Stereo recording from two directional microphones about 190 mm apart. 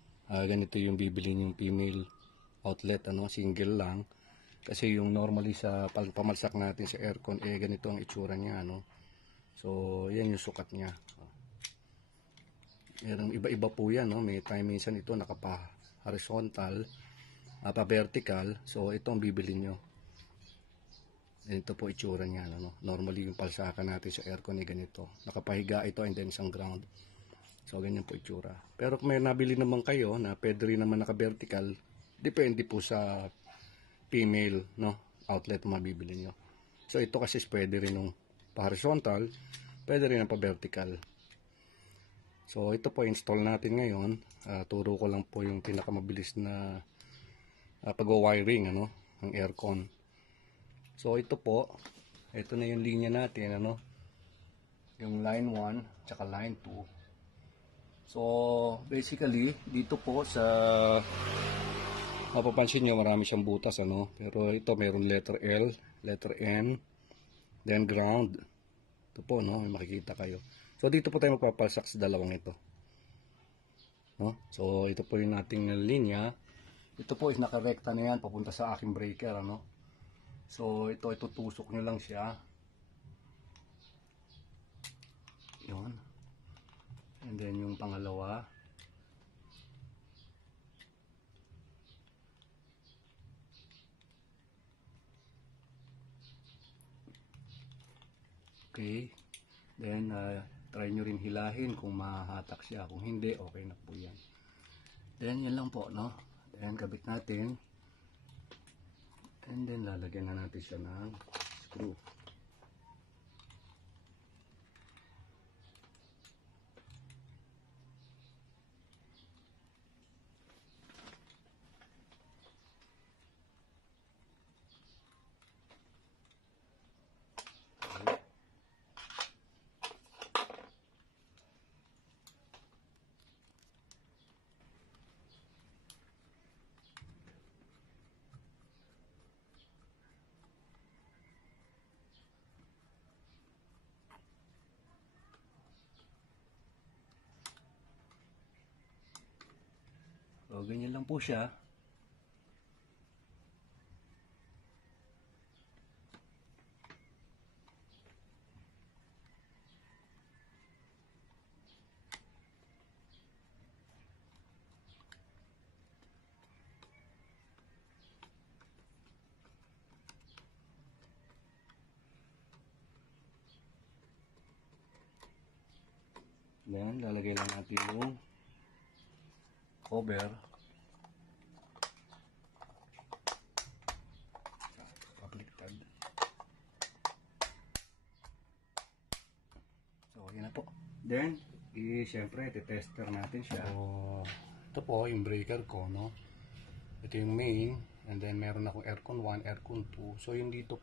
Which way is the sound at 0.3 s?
40° left (ahead or behind).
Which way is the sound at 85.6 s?
20° left (ahead or behind).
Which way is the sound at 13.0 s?
50° left (ahead or behind).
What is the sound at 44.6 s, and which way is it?
Speech, 50° left (ahead or behind).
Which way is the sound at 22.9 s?
50° left (ahead or behind).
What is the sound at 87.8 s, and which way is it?
Speech, 10° left (ahead or behind).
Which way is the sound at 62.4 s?
40° left (ahead or behind).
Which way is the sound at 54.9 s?
15° left (ahead or behind).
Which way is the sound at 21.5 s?
50° left (ahead or behind).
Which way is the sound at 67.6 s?
50° left (ahead or behind).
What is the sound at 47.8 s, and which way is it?
Speech, 55° left (ahead or behind).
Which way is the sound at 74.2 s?
45° left (ahead or behind).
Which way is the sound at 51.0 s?
55° left (ahead or behind).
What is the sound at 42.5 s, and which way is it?
Speech, 50° left (ahead or behind).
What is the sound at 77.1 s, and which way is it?
Speech, 25° left (ahead or behind).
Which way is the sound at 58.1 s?
25° left (ahead or behind).